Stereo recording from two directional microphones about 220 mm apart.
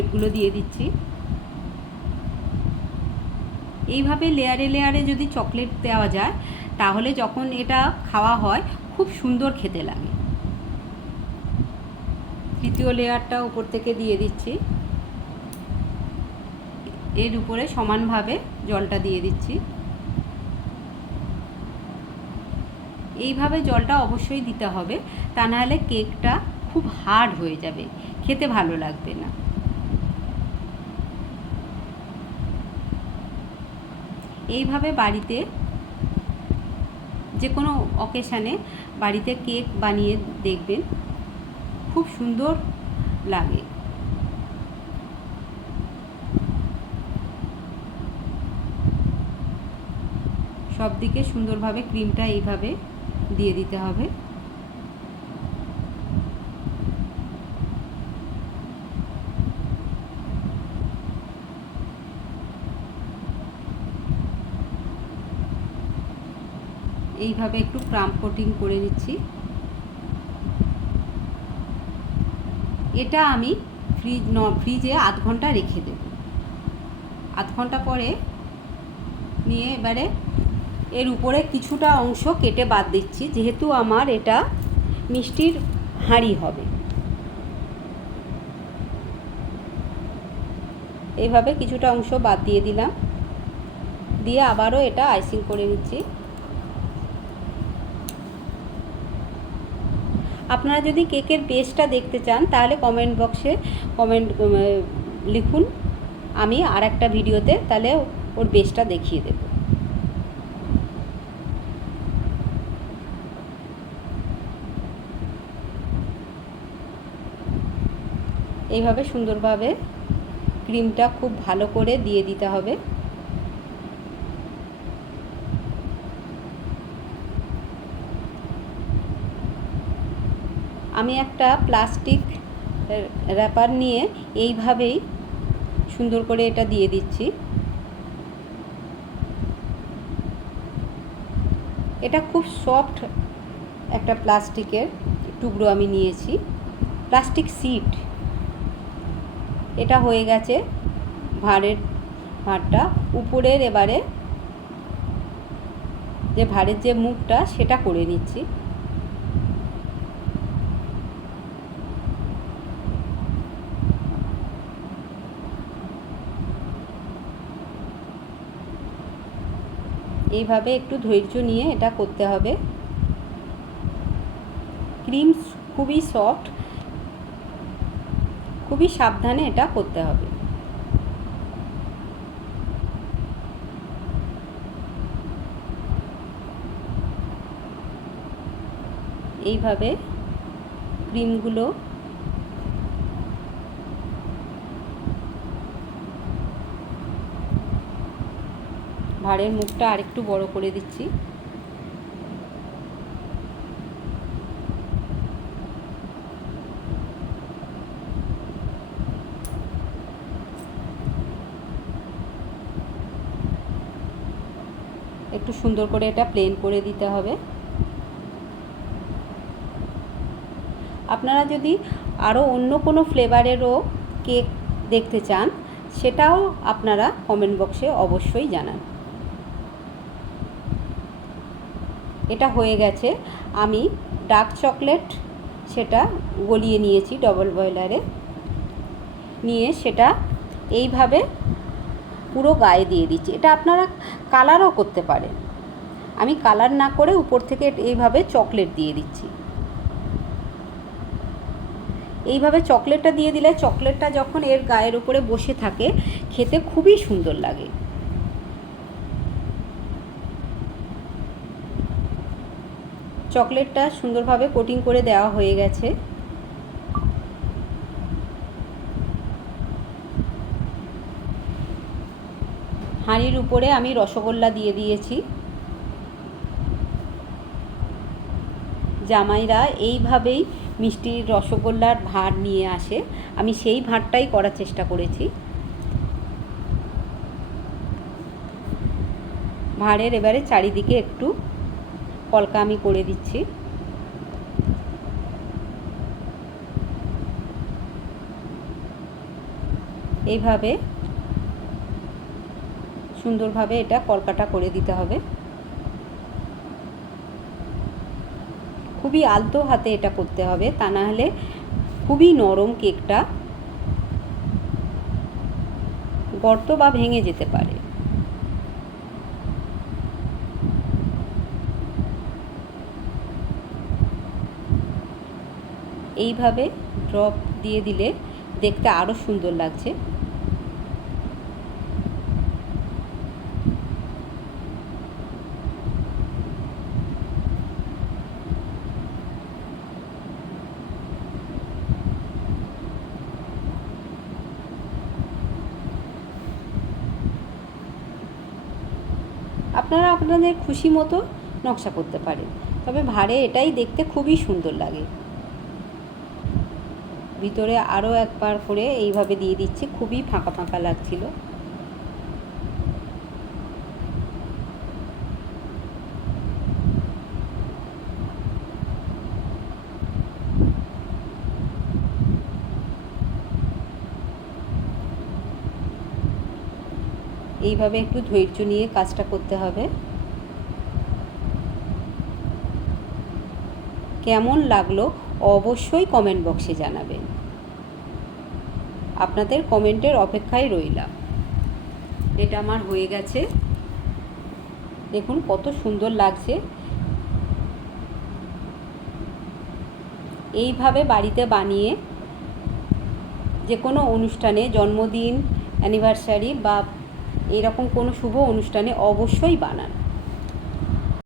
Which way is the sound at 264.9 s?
15° right (ahead or behind).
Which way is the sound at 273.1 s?
5° right (ahead or behind).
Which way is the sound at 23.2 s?
10° right (ahead or behind).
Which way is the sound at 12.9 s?
5° right (ahead or behind).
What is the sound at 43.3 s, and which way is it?
A woman's voice, 10° right (ahead or behind).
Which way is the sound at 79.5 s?
15° right (ahead or behind).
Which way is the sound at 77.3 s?
15° right (ahead or behind).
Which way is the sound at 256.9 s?
10° right (ahead or behind).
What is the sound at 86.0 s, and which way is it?
A man's voice, 35° left (ahead or behind).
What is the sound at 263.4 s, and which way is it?
A woman's voice, 10° right (ahead or behind).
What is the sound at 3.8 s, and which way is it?
A woman's voice, 10° right (ahead or behind).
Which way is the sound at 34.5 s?
10° right (ahead or behind).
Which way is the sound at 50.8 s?
10° right (ahead or behind).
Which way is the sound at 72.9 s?
10° right (ahead or behind).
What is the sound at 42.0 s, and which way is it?
A woman's voice, 10° right (ahead or behind).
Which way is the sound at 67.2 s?
15° right (ahead or behind).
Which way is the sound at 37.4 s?
10° right (ahead or behind).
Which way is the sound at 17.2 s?
10° right (ahead or behind).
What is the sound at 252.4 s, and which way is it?
A woman's voice, 10° right (ahead or behind).